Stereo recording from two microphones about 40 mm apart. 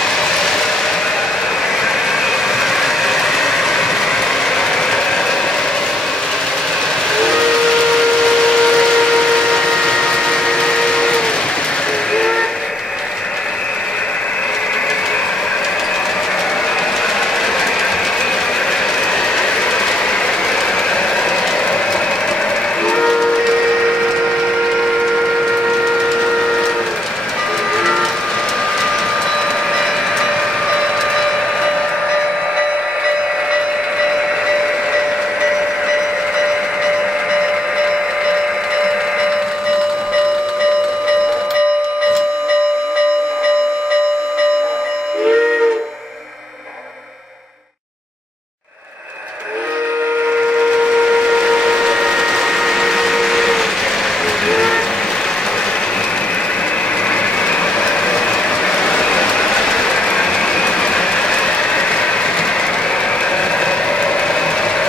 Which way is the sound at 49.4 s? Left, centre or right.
Right.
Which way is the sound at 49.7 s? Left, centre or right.
Right.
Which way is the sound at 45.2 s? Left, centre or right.
Centre.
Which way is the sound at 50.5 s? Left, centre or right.
Right.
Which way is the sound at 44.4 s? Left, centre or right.
Centre.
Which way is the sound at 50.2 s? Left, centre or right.
Right.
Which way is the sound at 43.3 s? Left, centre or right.
Centre.